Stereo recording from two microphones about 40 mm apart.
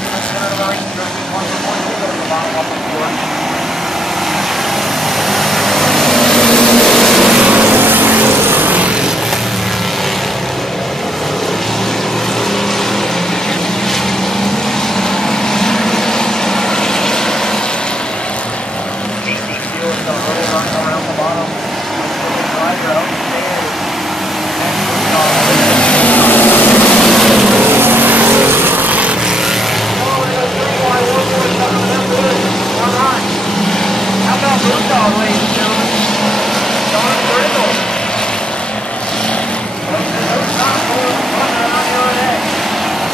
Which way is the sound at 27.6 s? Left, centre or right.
Right.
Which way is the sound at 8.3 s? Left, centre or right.
Right.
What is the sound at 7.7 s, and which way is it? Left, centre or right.
Vehicle, right.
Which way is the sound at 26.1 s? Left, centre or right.
Left.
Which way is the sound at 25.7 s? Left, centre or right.
Left.